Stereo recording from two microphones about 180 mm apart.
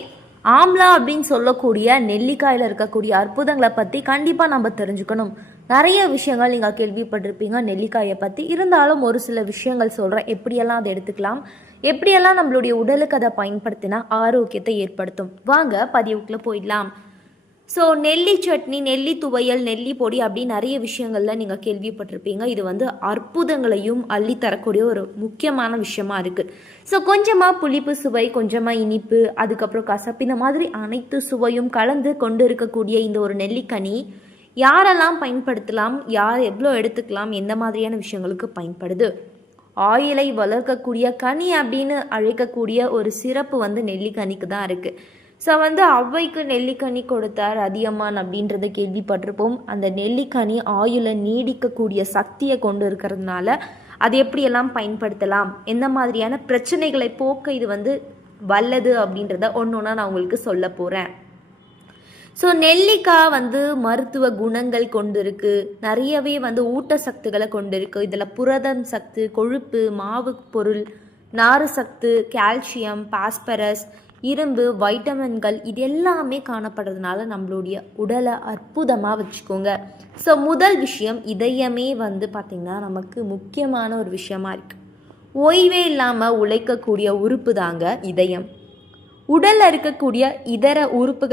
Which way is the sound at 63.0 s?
10° right (ahead or behind).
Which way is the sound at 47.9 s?
15° right (ahead or behind).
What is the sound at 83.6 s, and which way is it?
A woman's voice, 20° right (ahead or behind).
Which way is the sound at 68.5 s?
5° right (ahead or behind).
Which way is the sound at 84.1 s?
Centre (ahead or behind).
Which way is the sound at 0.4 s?
5° right (ahead or behind).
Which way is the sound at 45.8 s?
10° right (ahead or behind).